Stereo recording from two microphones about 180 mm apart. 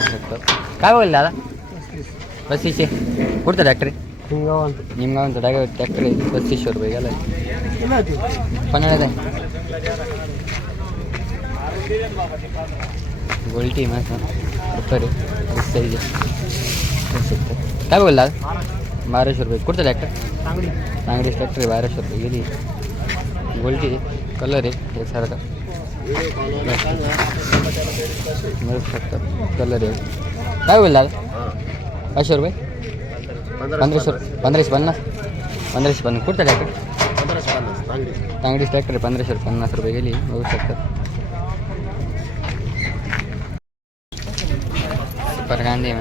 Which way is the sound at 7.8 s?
80° right.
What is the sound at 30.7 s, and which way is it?
Speech, 30° right (ahead or behind).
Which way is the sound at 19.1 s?
10° right (ahead or behind).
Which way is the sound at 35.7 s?
5° right (ahead or behind).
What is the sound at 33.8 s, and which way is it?
A man's voice, 25° right (ahead or behind).